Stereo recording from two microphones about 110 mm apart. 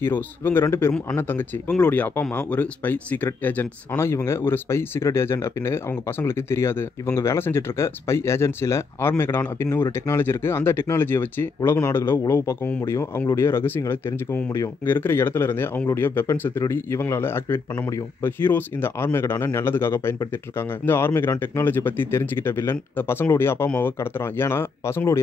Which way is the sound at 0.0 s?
20° left (ahead or behind).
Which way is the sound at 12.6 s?
20° left (ahead or behind).